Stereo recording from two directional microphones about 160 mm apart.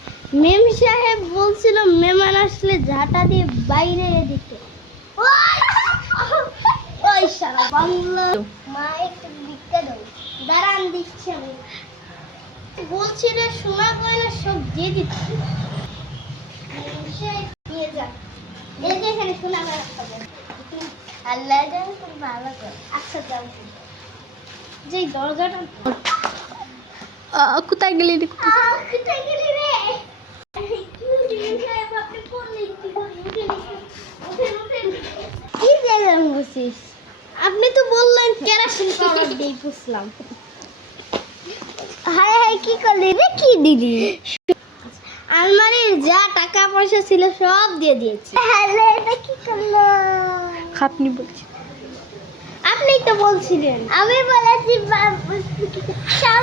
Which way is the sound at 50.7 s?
5° right (ahead or behind).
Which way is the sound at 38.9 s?
30° left (ahead or behind).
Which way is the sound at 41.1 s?
35° right (ahead or behind).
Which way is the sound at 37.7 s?
20° left (ahead or behind).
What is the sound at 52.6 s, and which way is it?
A child's voice, 10° left (ahead or behind).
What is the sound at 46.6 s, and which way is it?
A child's voice, 40° left (ahead or behind).